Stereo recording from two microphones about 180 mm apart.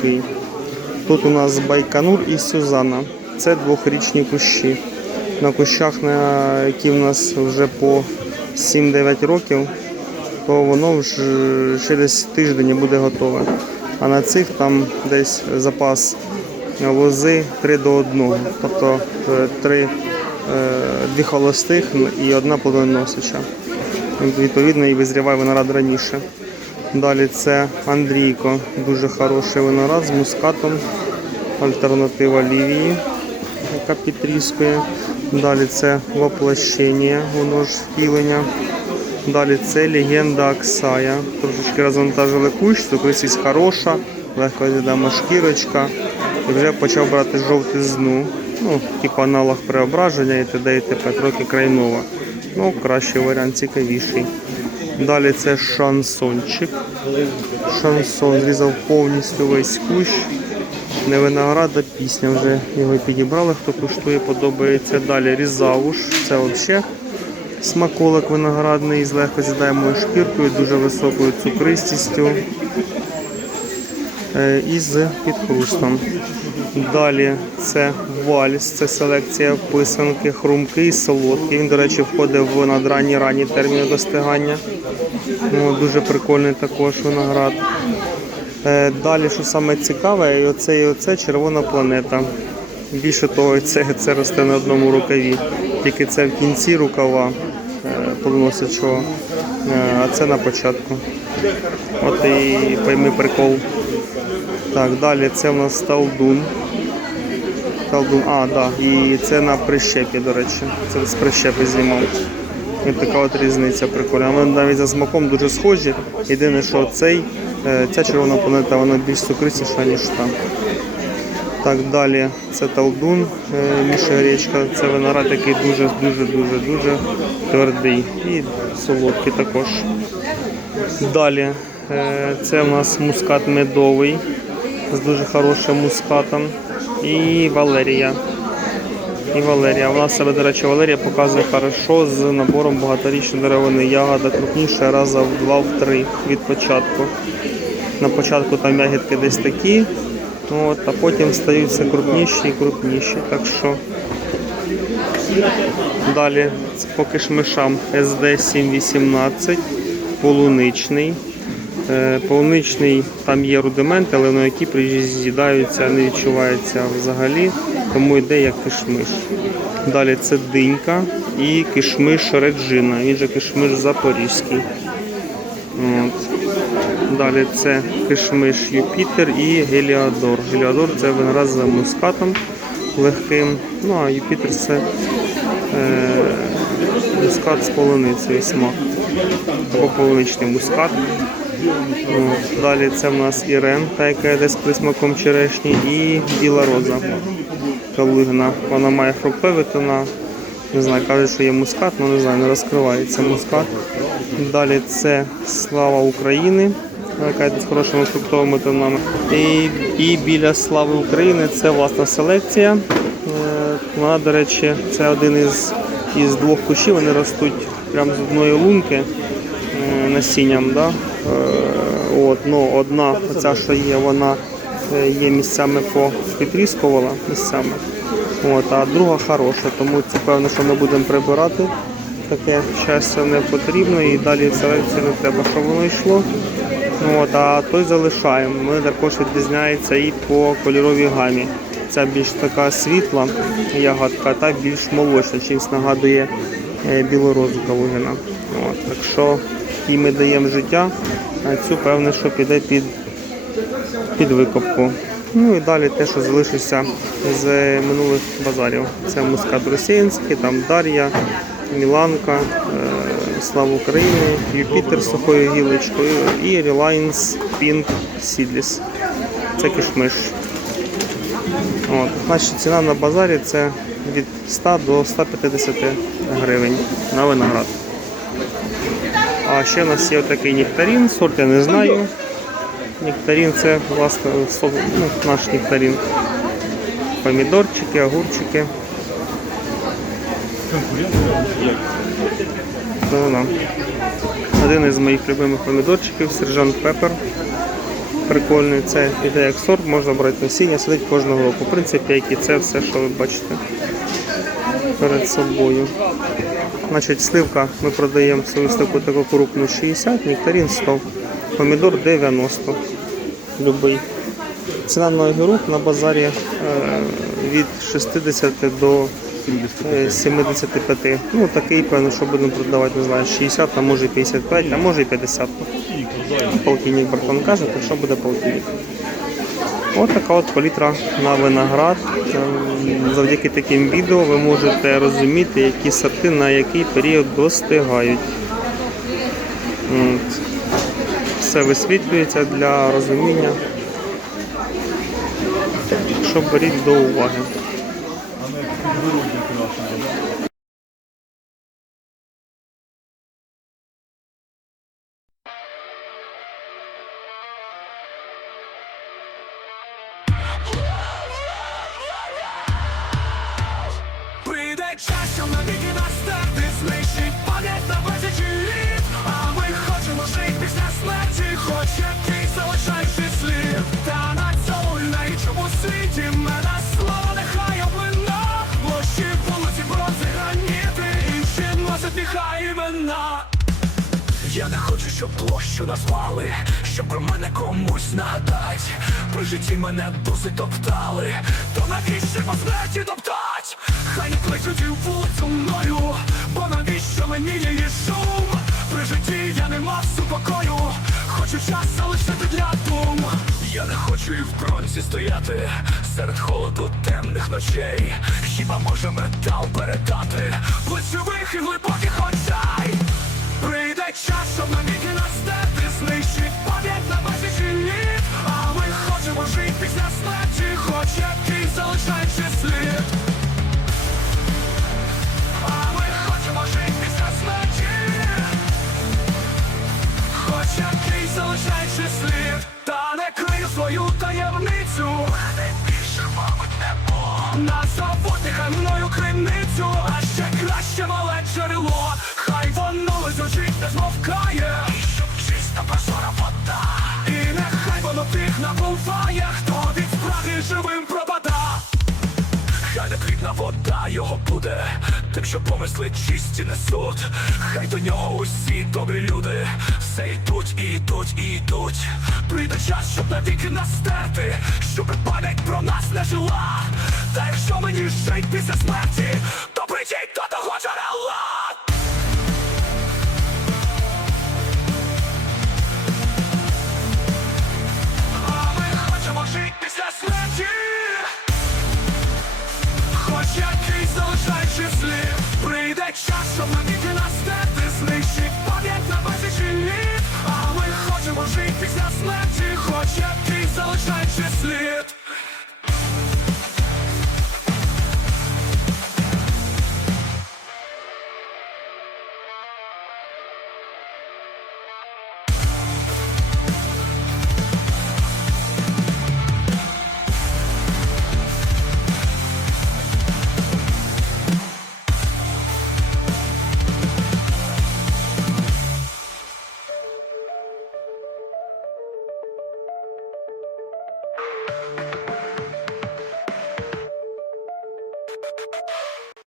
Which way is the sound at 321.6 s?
20° right (ahead or behind).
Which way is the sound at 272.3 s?
20° right (ahead or behind).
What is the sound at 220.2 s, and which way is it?
Speech, 5° right (ahead or behind).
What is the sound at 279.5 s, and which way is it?
Speech, 15° right (ahead or behind).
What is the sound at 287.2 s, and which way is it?
Speech, 5° right (ahead or behind).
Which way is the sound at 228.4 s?
15° right (ahead or behind).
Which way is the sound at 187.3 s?
15° right (ahead or behind).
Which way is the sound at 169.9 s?
5° right (ahead or behind).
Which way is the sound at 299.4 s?
10° right (ahead or behind).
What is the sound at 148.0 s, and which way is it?
Speech, 15° right (ahead or behind).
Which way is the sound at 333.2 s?
15° right (ahead or behind).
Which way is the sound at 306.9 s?
15° right (ahead or behind).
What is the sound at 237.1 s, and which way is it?
Speech, 10° right (ahead or behind).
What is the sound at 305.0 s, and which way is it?
Speech, 10° right (ahead or behind).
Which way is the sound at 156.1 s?
5° right (ahead or behind).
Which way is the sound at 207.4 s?
10° right (ahead or behind).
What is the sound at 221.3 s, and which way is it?
Speech, 20° right (ahead or behind).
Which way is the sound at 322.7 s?
20° right (ahead or behind).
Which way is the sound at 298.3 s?
15° right (ahead or behind).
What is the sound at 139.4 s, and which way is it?
Speech, 5° right (ahead or behind).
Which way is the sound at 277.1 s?
10° right (ahead or behind).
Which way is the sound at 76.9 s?
10° right (ahead or behind).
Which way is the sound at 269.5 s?
15° right (ahead or behind).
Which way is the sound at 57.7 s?
20° right (ahead or behind).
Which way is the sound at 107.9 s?
20° right (ahead or behind).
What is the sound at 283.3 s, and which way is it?
Speech, 10° right (ahead or behind).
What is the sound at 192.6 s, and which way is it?
Speech, 15° right (ahead or behind).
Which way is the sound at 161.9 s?
10° right (ahead or behind).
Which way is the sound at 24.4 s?
20° right (ahead or behind).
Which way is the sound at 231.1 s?
15° right (ahead or behind).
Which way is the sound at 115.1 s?
15° right (ahead or behind).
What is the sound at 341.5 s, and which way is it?
Speech, 5° right (ahead or behind).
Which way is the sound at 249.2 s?
10° right (ahead or behind).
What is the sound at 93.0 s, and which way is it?
A man's voice, 15° right (ahead or behind).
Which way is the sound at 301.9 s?
5° right (ahead or behind).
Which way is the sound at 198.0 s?
20° right (ahead or behind).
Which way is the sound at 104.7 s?
15° right (ahead or behind).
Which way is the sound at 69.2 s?
15° right (ahead or behind).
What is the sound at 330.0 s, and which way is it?
Speech, 10° right (ahead or behind).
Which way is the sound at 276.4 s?
15° right (ahead or behind).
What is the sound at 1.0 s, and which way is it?
A man's voice, 20° right (ahead or behind).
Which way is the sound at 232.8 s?
10° right (ahead or behind).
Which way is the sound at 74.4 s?
20° right (ahead or behind).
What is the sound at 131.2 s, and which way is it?
Speech, 10° right (ahead or behind).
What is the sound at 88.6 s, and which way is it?
Speech, 15° right (ahead or behind).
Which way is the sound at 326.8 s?
20° right (ahead or behind).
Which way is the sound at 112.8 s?
15° right (ahead or behind).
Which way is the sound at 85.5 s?
15° right (ahead or behind).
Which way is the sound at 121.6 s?
20° right (ahead or behind).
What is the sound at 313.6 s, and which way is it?
Speech, 25° right (ahead or behind).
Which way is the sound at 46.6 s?
20° right (ahead or behind).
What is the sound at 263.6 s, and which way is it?
Speech, 20° right (ahead or behind).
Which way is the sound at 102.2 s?
15° right (ahead or behind).